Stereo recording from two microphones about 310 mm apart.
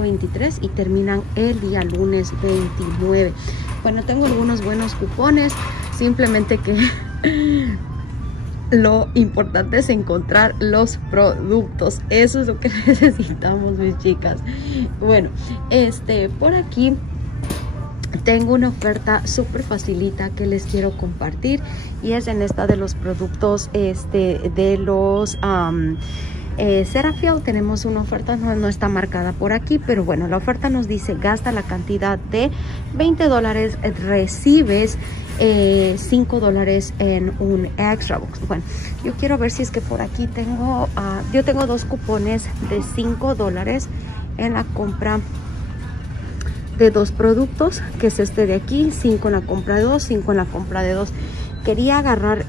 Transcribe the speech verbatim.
veintitrés y terminan el día lunes veintinueve. Bueno, tengo algunos buenos cupones, simplemente que lo importante es encontrar los productos. Eso es lo que necesitamos, mis chicas. Bueno, este por aquí tengo una oferta súper facilita que les quiero compartir, y es en esta de los productos este de los um, eh, Cetaphil. Tenemos una oferta, no, no está marcada por aquí, pero bueno, la oferta nos dice: gasta la cantidad de veinte dólares, recibes eh, cinco dólares en un extra box. Bueno, yo quiero ver si es que por aquí tengo uh, yo tengo dos cupones de cinco dólares en la compra de dos productos, que es este de aquí, cinco en la compra de dos, cinco en la compra de dos. Quería agarrar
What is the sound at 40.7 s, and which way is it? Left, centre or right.
Speech, centre.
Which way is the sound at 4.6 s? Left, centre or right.
Centre.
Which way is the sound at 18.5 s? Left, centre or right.
Centre.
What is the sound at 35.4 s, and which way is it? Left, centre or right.
Speech, centre.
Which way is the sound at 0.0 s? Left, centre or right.
Centre.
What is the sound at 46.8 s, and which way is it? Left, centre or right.
Speech, centre.